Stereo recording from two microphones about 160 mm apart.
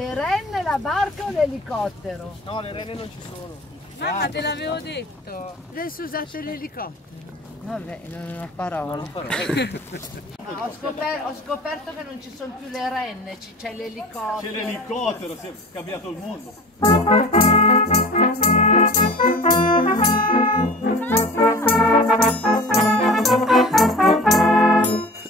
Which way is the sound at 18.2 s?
55° left (ahead or behind).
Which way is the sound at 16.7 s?
25° left (ahead or behind).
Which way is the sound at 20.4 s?
30° left (ahead or behind).